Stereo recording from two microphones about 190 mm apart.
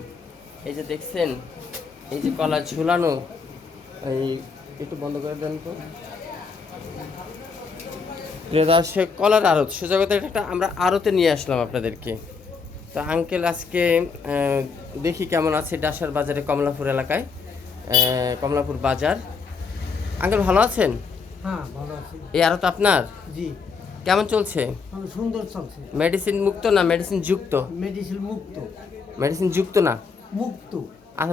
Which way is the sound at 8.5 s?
30° right (ahead or behind).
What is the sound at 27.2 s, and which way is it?
Speech, 10° right (ahead or behind).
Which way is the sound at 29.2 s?
15° right (ahead or behind).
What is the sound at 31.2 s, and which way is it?
Speech, 15° right (ahead or behind).